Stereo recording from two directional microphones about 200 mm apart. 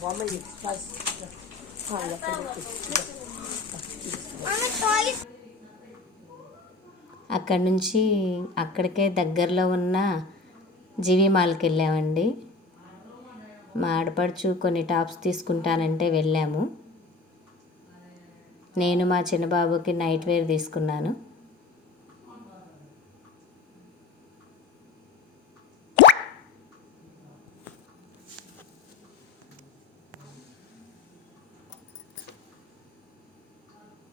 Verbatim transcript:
అక్కడి నుంచి అక్కడికే దగ్గరలో ఉన్న జీవి మాల్కి వెళ్ళామండి. మా ఆడపడుచు కొన్ని టాప్స్ తీసుకుంటానంటే వెళ్ళాము. నేను మా చిన్నబాబుకి నైట్ వేర్ తీసుకున్నాను.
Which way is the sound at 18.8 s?
Centre (ahead or behind).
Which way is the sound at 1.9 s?
35° right (ahead or behind).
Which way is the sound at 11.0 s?
Centre (ahead or behind).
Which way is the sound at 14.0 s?
Centre (ahead or behind).